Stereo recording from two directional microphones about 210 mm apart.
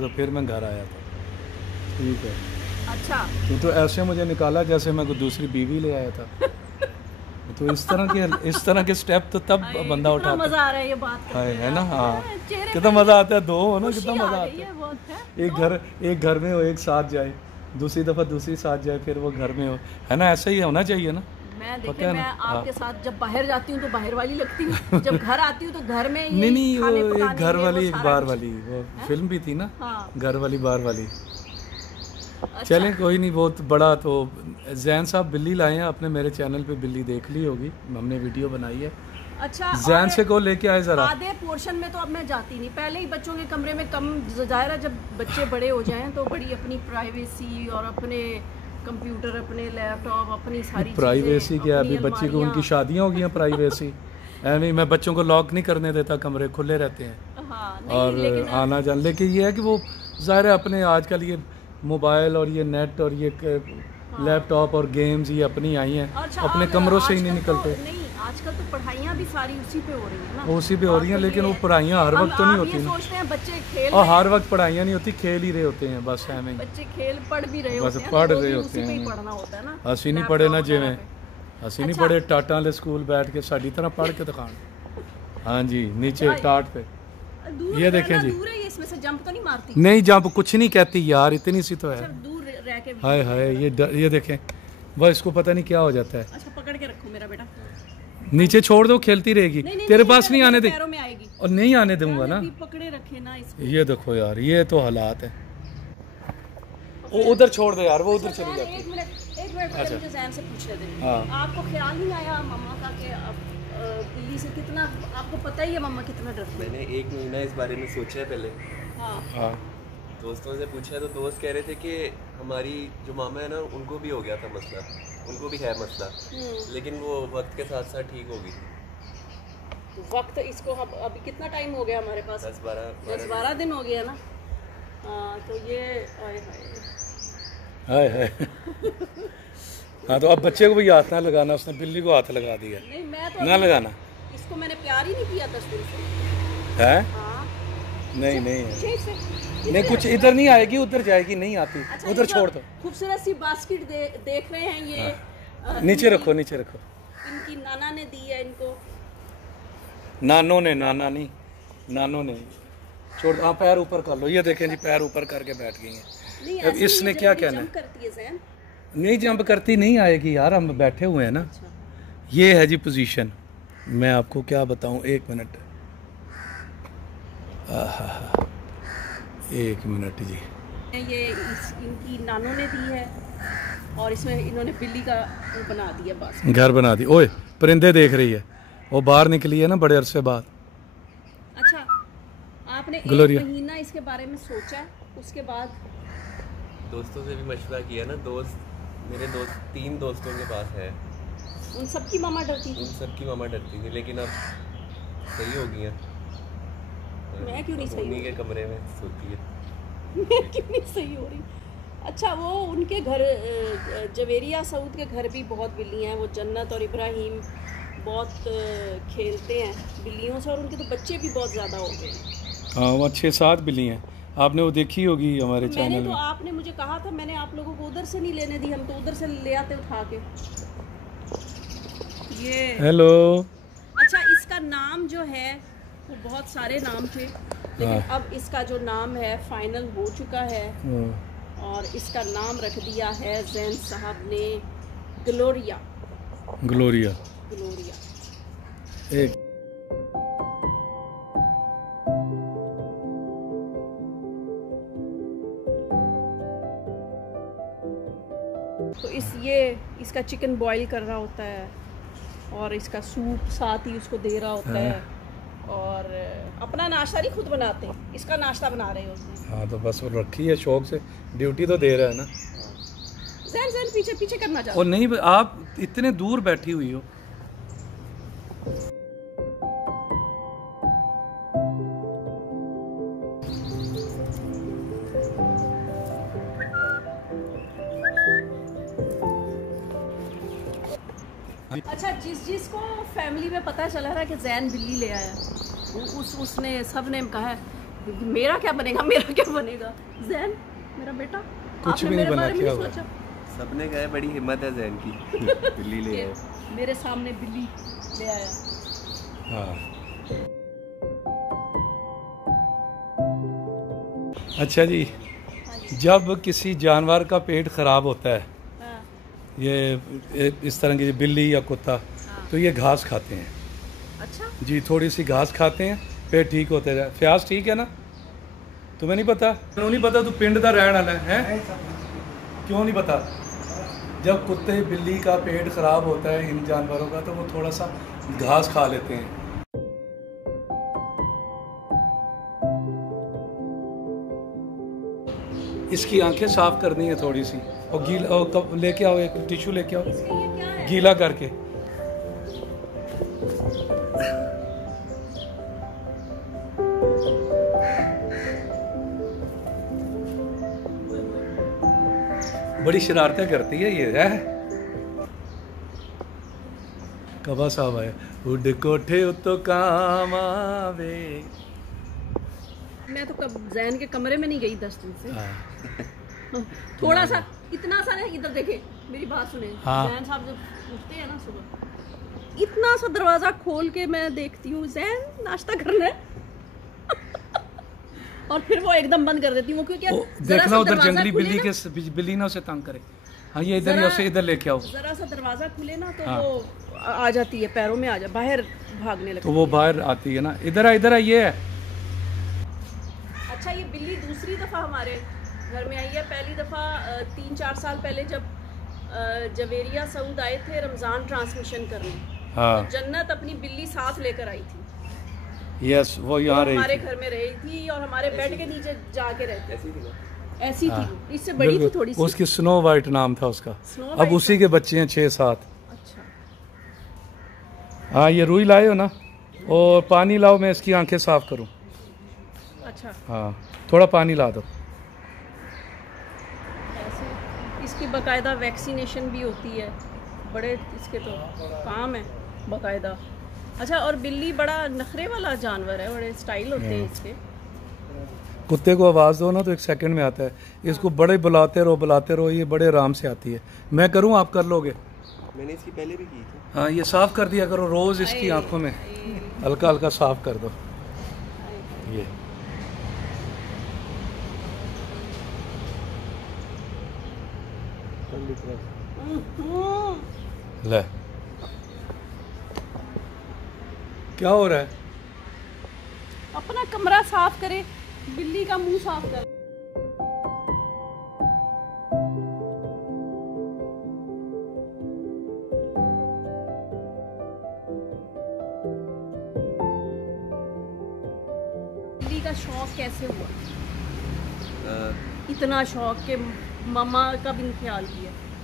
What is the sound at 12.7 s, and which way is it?
Speech, 20° left (ahead or behind).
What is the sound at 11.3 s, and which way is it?
Speech, 15° left (ahead or behind).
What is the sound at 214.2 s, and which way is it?
A woman's voice, 20° left (ahead or behind).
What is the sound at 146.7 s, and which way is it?
Speech, 45° left (ahead or behind).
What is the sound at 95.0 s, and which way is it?
Speech, 40° left (ahead or behind).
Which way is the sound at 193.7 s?
45° left (ahead or behind).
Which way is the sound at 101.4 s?
55° left (ahead or behind).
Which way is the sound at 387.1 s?
20° right (ahead or behind).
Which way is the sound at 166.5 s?
40° left (ahead or behind).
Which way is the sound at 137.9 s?
45° left (ahead or behind).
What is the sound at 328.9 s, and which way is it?
Speech, 15° left (ahead or behind).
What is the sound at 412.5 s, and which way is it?
Speech, 10° left (ahead or behind).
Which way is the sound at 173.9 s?
40° left (ahead or behind).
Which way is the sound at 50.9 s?
15° left (ahead or behind).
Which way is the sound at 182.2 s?
40° left (ahead or behind).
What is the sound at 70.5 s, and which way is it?
Speech, 15° left (ahead or behind).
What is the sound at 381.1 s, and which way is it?
Speech, 40° right (ahead or behind).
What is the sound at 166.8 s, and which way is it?
A woman's voice, 55° left (ahead or behind).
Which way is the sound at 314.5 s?
10° left (ahead or behind).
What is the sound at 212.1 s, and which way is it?
Speech, 20° left (ahead or behind).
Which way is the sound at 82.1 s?
20° left (ahead or behind).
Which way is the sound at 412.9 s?
5° right (ahead or behind).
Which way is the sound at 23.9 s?
15° right (ahead or behind).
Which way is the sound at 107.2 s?
30° left (ahead or behind).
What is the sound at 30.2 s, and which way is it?
Speech, 15° left (ahead or behind).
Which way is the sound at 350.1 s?
40° right (ahead or behind).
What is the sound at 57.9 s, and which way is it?
Speech, 15° left (ahead or behind).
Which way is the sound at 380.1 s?
25° right (ahead or behind).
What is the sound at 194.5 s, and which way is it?
A man's voice, 20° left (ahead or behind).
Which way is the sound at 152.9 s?
15° left (ahead or behind).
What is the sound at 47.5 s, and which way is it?
Speech, 10° right (ahead or behind).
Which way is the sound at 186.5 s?
25° left (ahead or behind).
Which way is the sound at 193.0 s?
25° left (ahead or behind).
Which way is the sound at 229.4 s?
40° left (ahead or behind).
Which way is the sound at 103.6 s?
55° left (ahead or behind).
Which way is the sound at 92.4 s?
40° left (ahead or behind).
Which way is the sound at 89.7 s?
5° left (ahead or behind).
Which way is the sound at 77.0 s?
10° right (ahead or behind).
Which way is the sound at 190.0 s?
15° left (ahead or behind).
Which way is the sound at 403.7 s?
10° right (ahead or behind).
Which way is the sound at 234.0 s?
55° left (ahead or behind).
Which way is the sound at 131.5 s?
20° left (ahead or behind).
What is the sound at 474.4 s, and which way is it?
Speech, 5° left (ahead or behind).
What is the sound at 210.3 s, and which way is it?
Speech, 20° left (ahead or behind).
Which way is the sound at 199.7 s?
10° right (ahead or behind).